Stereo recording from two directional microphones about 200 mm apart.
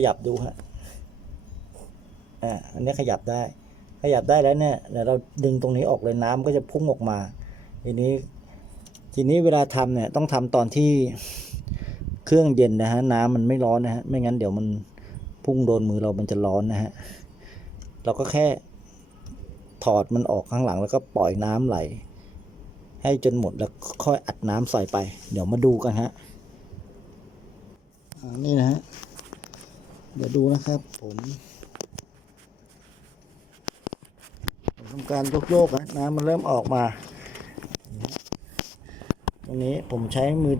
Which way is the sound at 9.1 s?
30° right (ahead or behind).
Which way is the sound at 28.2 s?
40° left (ahead or behind).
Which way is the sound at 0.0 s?
25° right (ahead or behind).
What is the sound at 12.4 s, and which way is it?
A man's voice, 10° right (ahead or behind).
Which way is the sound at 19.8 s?
10° right (ahead or behind).